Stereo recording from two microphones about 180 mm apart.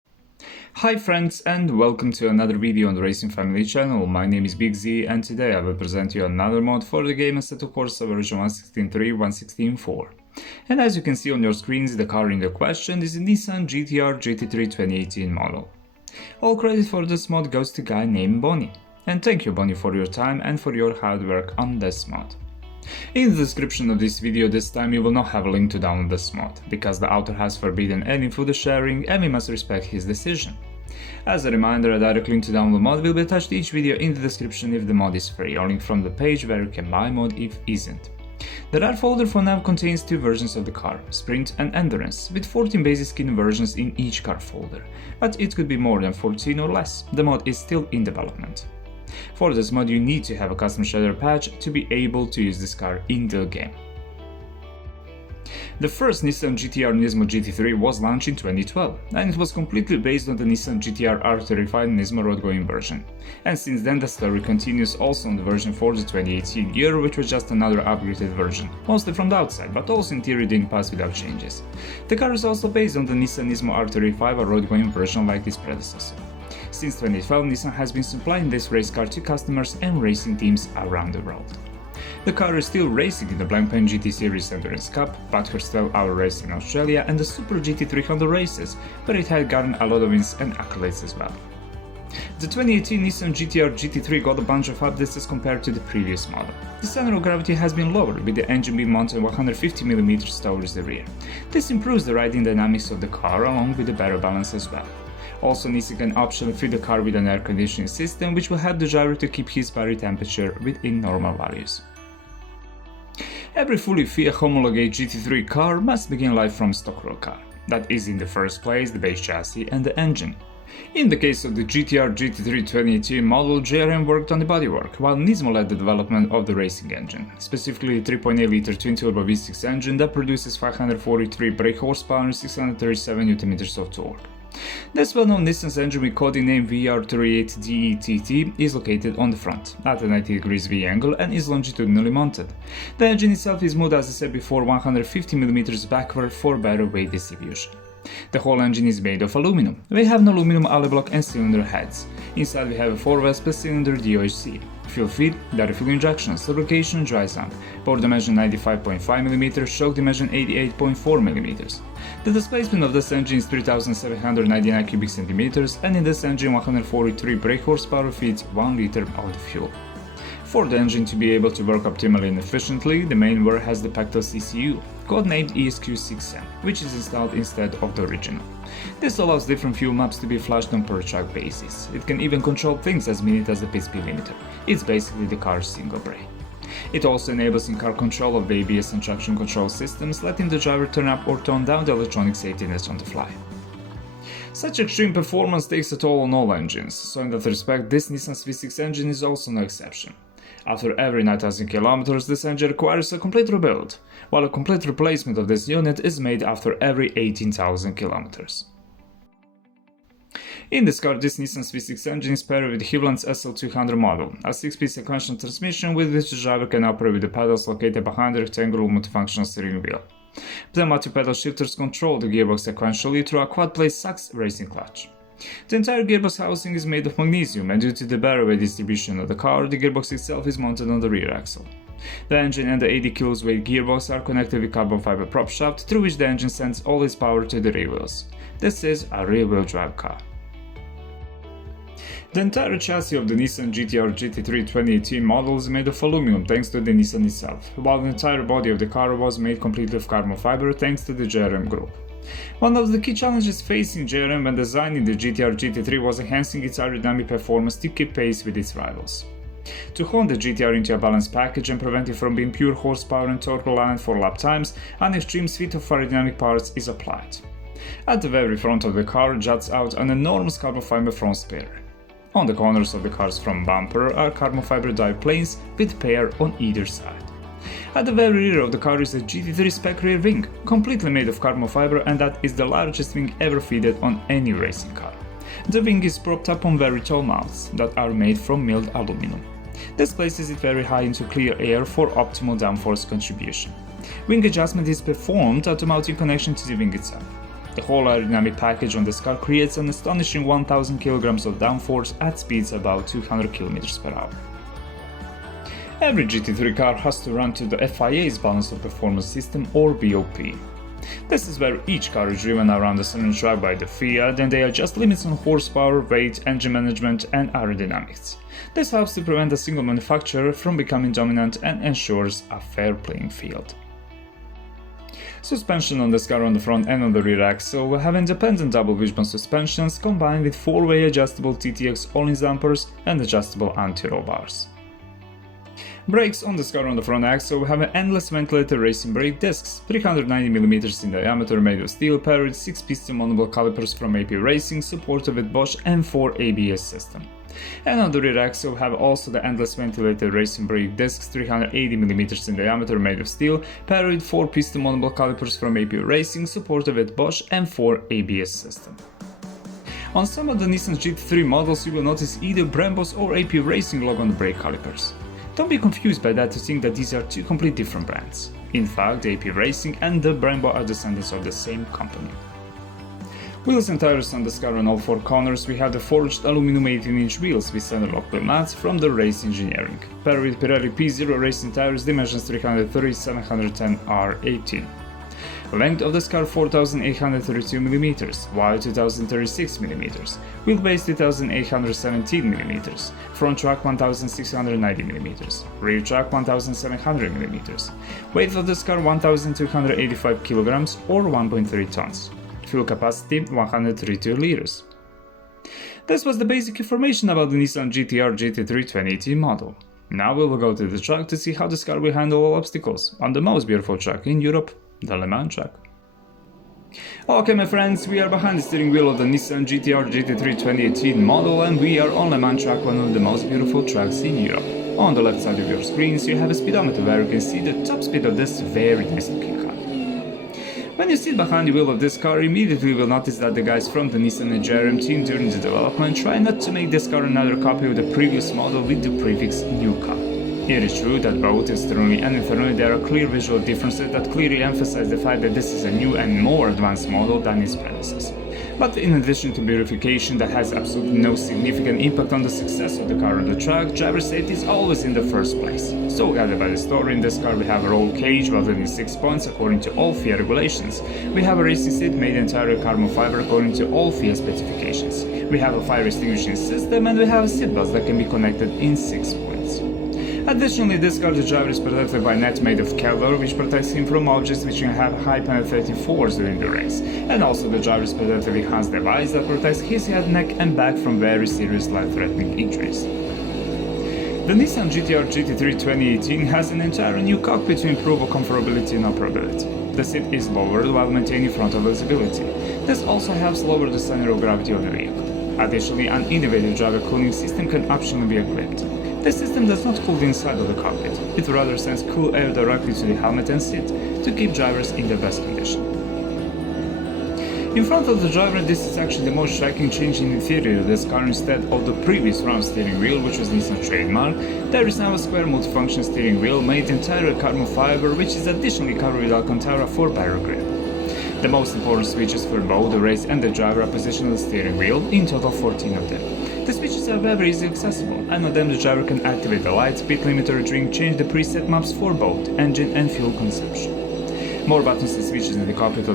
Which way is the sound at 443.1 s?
65° left (ahead or behind).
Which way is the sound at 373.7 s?
60° left (ahead or behind).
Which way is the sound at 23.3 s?
65° left (ahead or behind).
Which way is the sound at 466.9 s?
65° left (ahead or behind).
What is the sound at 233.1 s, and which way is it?
Speech, 60° left (ahead or behind).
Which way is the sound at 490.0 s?
65° left (ahead or behind).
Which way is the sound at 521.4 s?
60° left (ahead or behind).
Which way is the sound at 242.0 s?
55° left (ahead or behind).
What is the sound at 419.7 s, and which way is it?
Speech, 60° left (ahead or behind).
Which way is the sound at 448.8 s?
60° left (ahead or behind).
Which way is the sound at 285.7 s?
55° left (ahead or behind).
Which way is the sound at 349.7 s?
55° left (ahead or behind).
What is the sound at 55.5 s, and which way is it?
Speech, 60° left (ahead or behind).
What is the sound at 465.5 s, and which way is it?
Speech, 60° left (ahead or behind).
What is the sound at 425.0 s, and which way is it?
Speech, 60° left (ahead or behind).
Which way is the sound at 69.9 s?
65° left (ahead or behind).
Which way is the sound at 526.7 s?
60° left (ahead or behind).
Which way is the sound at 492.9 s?
60° left (ahead or behind).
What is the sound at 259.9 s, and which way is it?
Speech, 60° left (ahead or behind).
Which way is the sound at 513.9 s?
55° left (ahead or behind).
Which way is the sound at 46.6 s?
65° left (ahead or behind).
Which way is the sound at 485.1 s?
60° left (ahead or behind).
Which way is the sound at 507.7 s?
55° left (ahead or behind).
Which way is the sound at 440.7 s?
60° left (ahead or behind).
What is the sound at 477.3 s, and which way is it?
Speech, 60° left (ahead or behind).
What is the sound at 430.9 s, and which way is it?
Speech, 65° left (ahead or behind).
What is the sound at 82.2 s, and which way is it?
Speech, 60° left (ahead or behind).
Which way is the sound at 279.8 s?
55° left (ahead or behind).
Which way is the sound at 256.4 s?
55° left (ahead or behind).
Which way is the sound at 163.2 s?
65° left (ahead or behind).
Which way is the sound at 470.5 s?
60° left (ahead or behind).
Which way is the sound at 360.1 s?
60° left (ahead or behind).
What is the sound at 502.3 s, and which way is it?
Speech, 60° left (ahead or behind).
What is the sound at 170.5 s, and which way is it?
Speech, 60° left (ahead or behind).